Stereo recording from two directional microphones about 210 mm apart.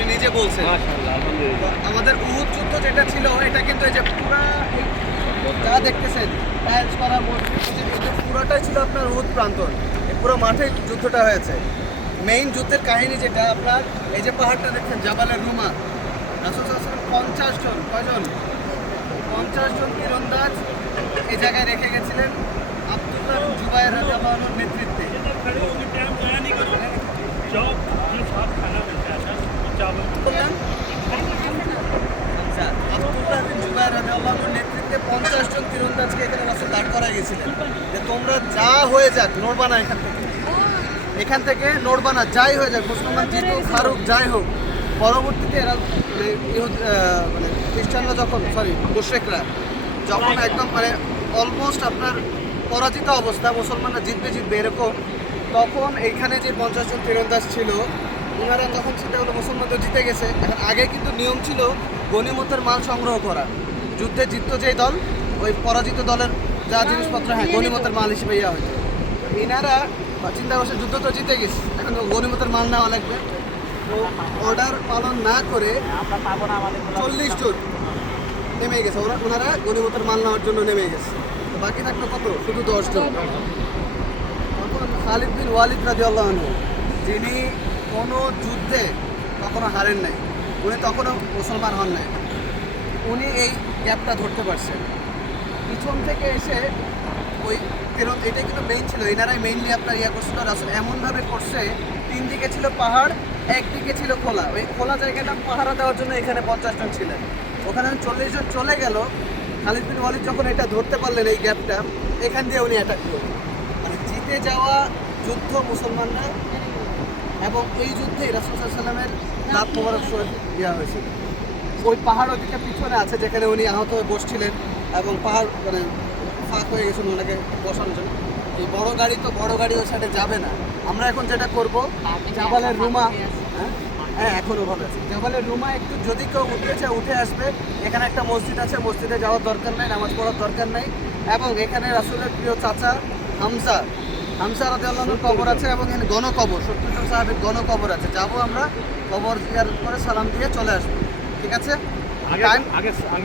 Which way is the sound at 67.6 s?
5° left (ahead or behind).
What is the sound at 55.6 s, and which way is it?
Speech, centre (ahead or behind).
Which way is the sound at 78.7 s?
20° right (ahead or behind).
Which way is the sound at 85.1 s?
20° right (ahead or behind).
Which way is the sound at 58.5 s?
50° right (ahead or behind).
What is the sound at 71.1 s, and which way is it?
Speech, 25° right (ahead or behind).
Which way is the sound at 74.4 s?
20° right (ahead or behind).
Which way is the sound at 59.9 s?
50° right (ahead or behind).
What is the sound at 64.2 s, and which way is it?
Speech, centre (ahead or behind).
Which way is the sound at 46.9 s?
10° left (ahead or behind).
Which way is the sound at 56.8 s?
45° right (ahead or behind).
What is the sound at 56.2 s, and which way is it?
Speech, 25° right (ahead or behind).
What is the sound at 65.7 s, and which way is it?
A man's voice, centre (ahead or behind).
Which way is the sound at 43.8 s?
10° right (ahead or behind).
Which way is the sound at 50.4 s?
5° right (ahead or behind).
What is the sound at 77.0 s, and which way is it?
Speech, 20° right (ahead or behind).